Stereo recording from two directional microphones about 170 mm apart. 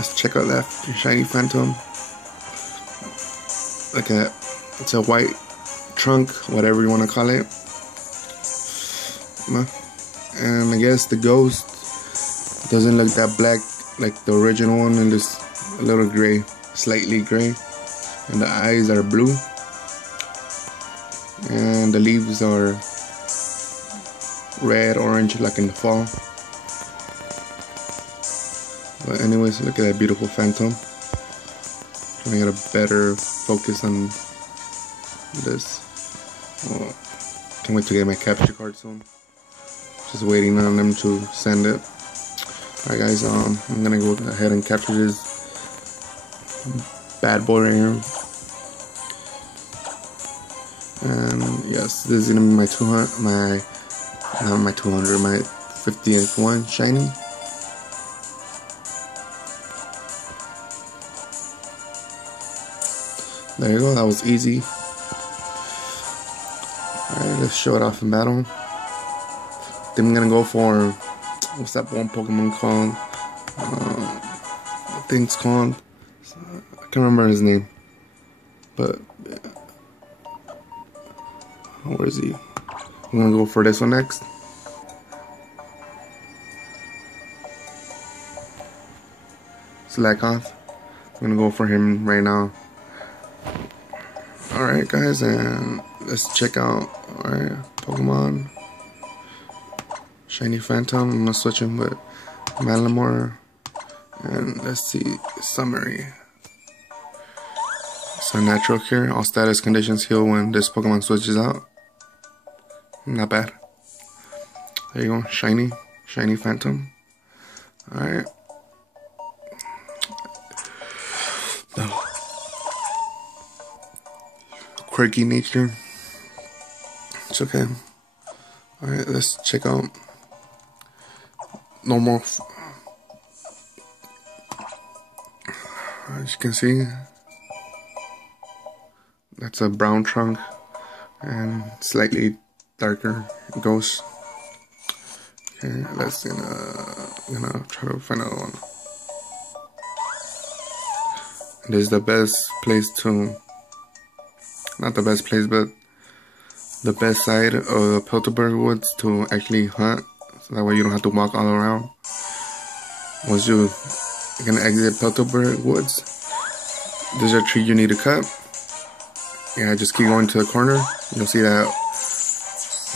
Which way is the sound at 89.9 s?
15° left (ahead or behind).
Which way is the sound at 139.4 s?
10° left (ahead or behind).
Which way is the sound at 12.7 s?
30° left (ahead or behind).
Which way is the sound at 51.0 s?
35° left (ahead or behind).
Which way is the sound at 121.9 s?
25° left (ahead or behind).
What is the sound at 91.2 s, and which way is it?
Speech, 10° left (ahead or behind).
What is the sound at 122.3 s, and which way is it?
Music, 30° left (ahead or behind).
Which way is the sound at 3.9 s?
20° left (ahead or behind).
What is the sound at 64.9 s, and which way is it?
Music, 15° left (ahead or behind).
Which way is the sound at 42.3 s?
25° left (ahead or behind).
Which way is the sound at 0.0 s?
20° left (ahead or behind).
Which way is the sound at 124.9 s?
10° left (ahead or behind).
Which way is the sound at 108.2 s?
5° left (ahead or behind).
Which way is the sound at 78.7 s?
45° left (ahead or behind).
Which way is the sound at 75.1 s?
30° left (ahead or behind).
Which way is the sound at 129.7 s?
25° left (ahead or behind).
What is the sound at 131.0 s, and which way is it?
Dog, 30° left (ahead or behind).